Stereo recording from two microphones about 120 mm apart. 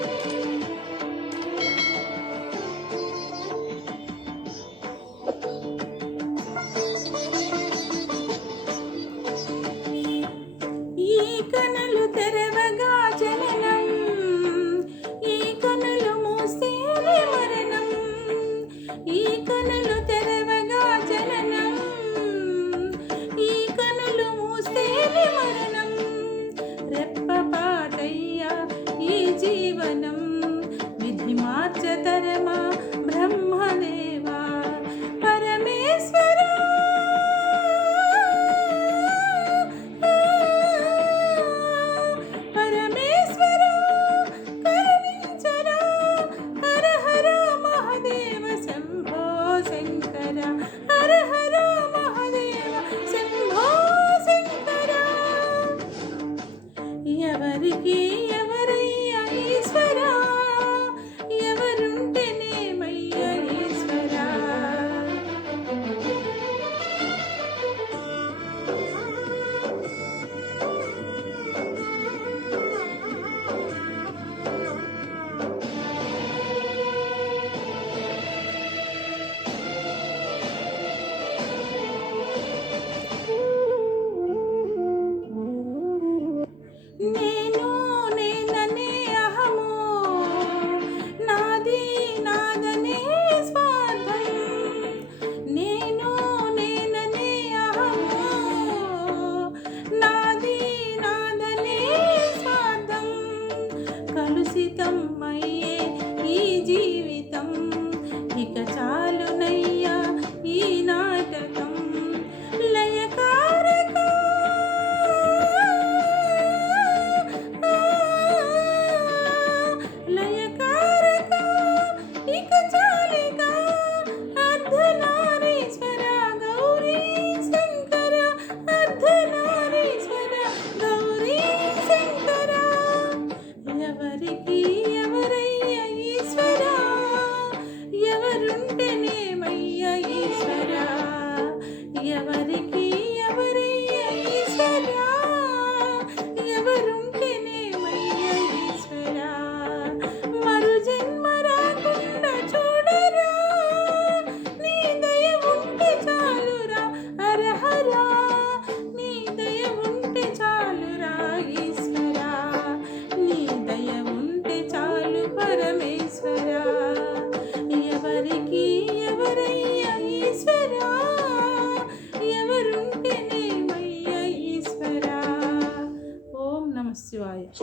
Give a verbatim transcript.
మార్చతరమా బ్రహ్మదేవా పరమేశ్వరా పరమేశ్వరా కరుణించరా హర హర మహాదేవ శంభో శంకర హర హర మహాదేవ శంభో శంకర ఎవరికి ఎవరయ్యా ఈశ్వరా నేను నేననే అహము నాది నాదనే స్వార్థం నేను నేననే అహము నాది నాదనే స్వార్థం కలుషితం అయ్యే ఈ జీవితం ఇక చాలునయ్యా ఈ నాటకం లయకారక ఎవరికి ఎవరయ్యా ఈశ్వరా ఎవరుంటేనేమయ్యా ఈశ్వరా ఎవరికి ఎవరయ్యా ఈశ్వరా ఎవరుంటేనేమయ్యా ఈశ్వరా మరు జన్మ రాకుండా చూడరా నీ దయ ఉంటే చాలురా హర హర నీ దయ ఉంటే చాలురా ఈశ్వరా దయ ఉంటే చాలు పరమేశ్వరా ఎవరికి ఎవరయ్యా ఈశ్వరా ఎవరుంటేనేమయ్యా ఈశ్వరా ఓం నమః శివాయ.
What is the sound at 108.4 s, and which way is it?
Music, 15° left (ahead or behind).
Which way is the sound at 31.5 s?
20° left (ahead or behind).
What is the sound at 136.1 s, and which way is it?
Music, 45° right (ahead or behind).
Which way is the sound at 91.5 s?
15° left (ahead or behind).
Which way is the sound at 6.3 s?
45° right (ahead or behind).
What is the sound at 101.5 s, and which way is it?
Music, 45° right (ahead or behind).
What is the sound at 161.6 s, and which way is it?
Music, 40° right (ahead or behind).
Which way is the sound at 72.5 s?
45° right (ahead or behind).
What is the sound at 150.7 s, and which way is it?
Music, 15° left (ahead or behind).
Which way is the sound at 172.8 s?
45° right (ahead or behind).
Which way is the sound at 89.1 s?
20° left (ahead or behind).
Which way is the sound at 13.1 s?
45° right (ahead or behind).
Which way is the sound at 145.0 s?
20° left (ahead or behind).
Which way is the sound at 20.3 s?
20° left (ahead or behind).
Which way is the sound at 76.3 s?
50° right (ahead or behind).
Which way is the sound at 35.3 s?
15° left (ahead or behind).